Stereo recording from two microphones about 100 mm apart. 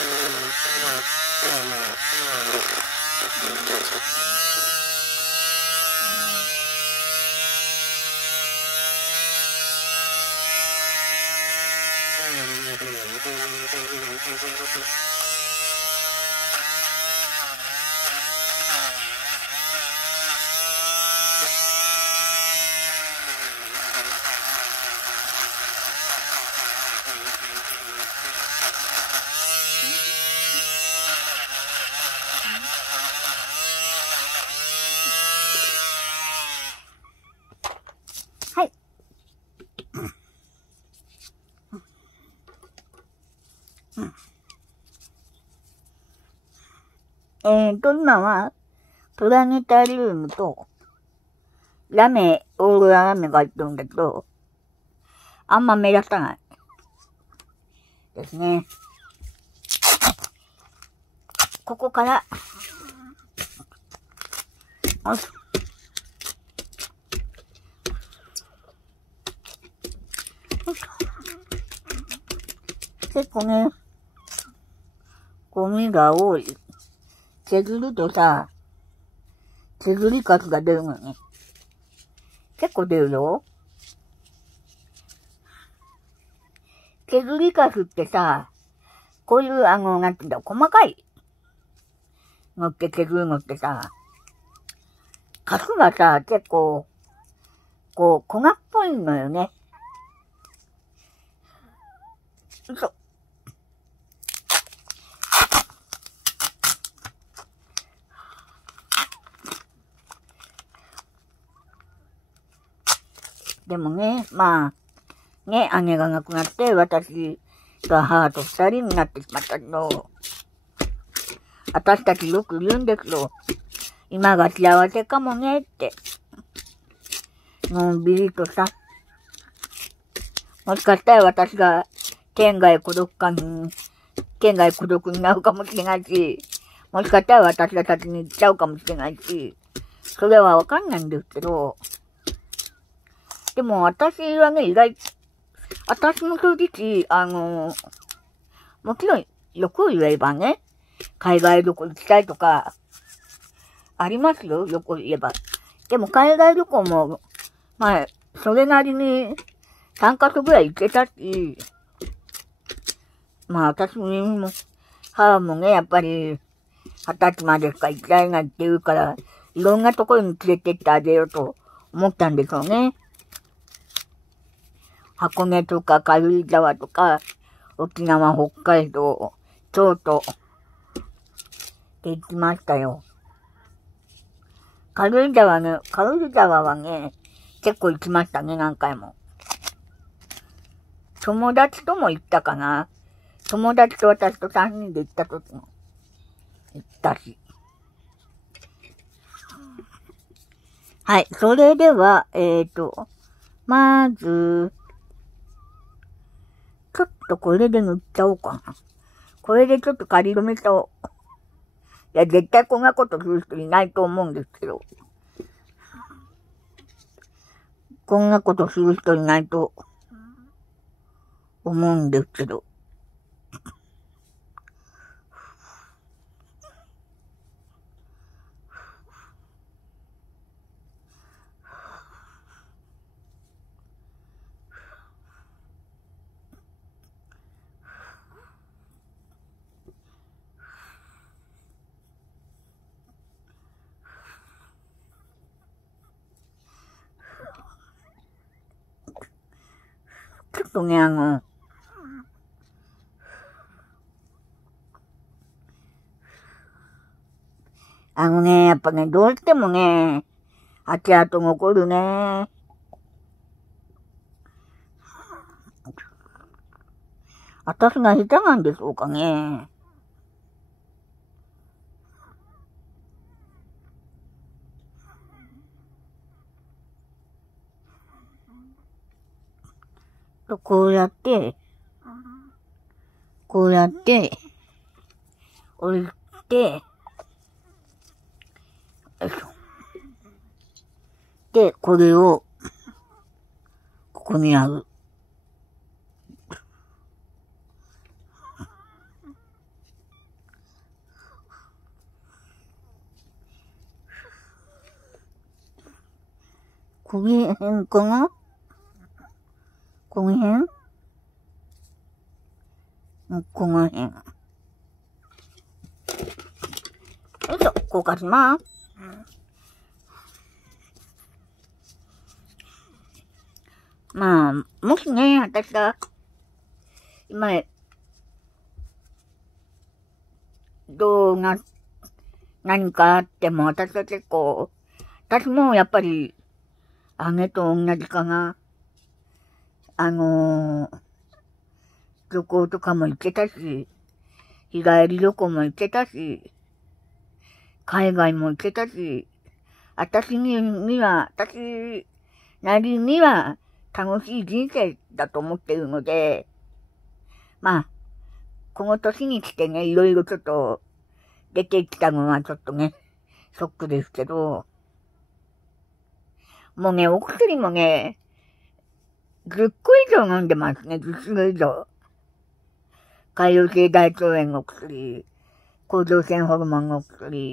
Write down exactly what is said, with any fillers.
えーと、今は、プラネタリウムと、ラメ、オーロララメが入ってるんだけど、あんま目立たない。ですね。ここから、よし。結構ね、ゴミが多い。削るとさ、削りカスが出るのね。結構出るよ。削りカスってさ、こういう、あの、なんていうんだ、細かいのって削るのってさ、カスがさ、結構、こう、粉っぽいのよね。そう。でもね、まあ、ね、姉が亡くなって、私と母と二人になってしまったけど、私たちよく言うんですよ。今が幸せかもねって。のんびりとさ。もしかしたら私が天涯孤独感に、天涯孤独になるかもしれないし、もしかしたら私が先に行っちゃうかもしれないし、それはわかんないんですけど、でも私はね、意外、私も正直、あの、もちろん欲を言えばね、海外旅行行きたいとか、ありますよ、欲を言えば。でも海外旅行も、まあ、それなりにさんカ所ぐらい行けたし、まあ私も、母もね、やっぱり、二十歳までしか行きたいないって言うから、いろんなところに連れてってあげようと思ったんでしょうね。箱根とか軽井沢とか、沖縄、北海道、京都、で行きましたよ。軽井沢ね、軽井沢はね、結構行きましたね、何回も。友達とも行ったかな。友達と私と三人で行った時も行ったし。 はい。それでは、えっと、まず、ちょっとこれで塗っちゃおうかな。これでちょっと仮止めしよう。いや、絶対こんなことする人いないと思うんですけど。こんなことする人いないと思うんですけど。ちょっとね、あの、あのね、やっぱね、どうしてもね、足跡残るね。私が下手なんでしょうかね。こうやって、こうやって、置いて、よいしょ。で、これを、ここにやる。この辺かな？この辺？この辺。よいしょ、交換します。まあ、もしね、私が、今、どうな、何かあっても、私は結構、私もやっぱり、姉と同じかな。あのー、旅行とかも行けたし、日帰り旅行も行けたし、海外も行けたし、私に、には、私なりには楽しい人生だと思っているので、まあ、この年に来てね、いろいろちょっと出てきたのはちょっとね、ショックですけど、もうね、お薬もね、じゅっこ以上飲んでますね、じゅっ種類以上。潰瘍性大腸炎の薬、甲状腺ホルモンの薬、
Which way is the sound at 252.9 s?
25° right (ahead or behind).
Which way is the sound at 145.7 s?
15° right (ahead or behind).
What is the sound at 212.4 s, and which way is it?
Speech, 25° left (ahead or behind).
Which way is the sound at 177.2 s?
15° right (ahead or behind).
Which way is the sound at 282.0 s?
20° right (ahead or behind).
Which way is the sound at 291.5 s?
15° right (ahead or behind).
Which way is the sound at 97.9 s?
25° right (ahead or behind).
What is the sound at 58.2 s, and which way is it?
Speech, 35° right (ahead or behind).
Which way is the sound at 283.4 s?
30° right (ahead or behind).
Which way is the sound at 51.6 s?
20° right (ahead or behind).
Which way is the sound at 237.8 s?
15° right (ahead or behind).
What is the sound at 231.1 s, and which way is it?
Gasp, 15° right (ahead or behind).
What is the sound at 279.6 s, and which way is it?
Whispering, 10° right (ahead or behind).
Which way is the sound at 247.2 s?
20° left (ahead or behind).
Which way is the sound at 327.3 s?
Centre (ahead or behind).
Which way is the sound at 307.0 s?
25° right (ahead or behind).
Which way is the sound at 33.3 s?
50° right (ahead or behind).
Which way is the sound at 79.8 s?
40° right (ahead or behind).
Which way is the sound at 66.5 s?
Centre (ahead or behind).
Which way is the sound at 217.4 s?
15° right (ahead or behind).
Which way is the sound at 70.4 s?
5° left (ahead or behind).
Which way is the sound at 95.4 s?
15° right (ahead or behind).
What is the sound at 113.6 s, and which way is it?
Speech, 30° right (ahead or behind).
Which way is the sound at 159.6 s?
25° right (ahead or behind).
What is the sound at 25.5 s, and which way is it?
Vehicle, 25° right (ahead or behind).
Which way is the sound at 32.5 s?
55° right (ahead or behind).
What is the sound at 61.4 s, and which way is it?
Speech, 10° right (ahead or behind).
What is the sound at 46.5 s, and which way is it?
Dog, 20° right (ahead or behind).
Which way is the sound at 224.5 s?
5° right (ahead or behind).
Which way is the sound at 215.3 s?
25° right (ahead or behind).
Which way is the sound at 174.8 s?
15° right (ahead or behind).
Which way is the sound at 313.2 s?
30° right (ahead or behind).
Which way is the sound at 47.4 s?
20° right (ahead or behind).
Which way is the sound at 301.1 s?
35° right (ahead or behind).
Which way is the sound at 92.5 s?
10° right (ahead or behind).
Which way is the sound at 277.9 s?
25° right (ahead or behind).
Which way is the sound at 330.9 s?
10° right (ahead or behind).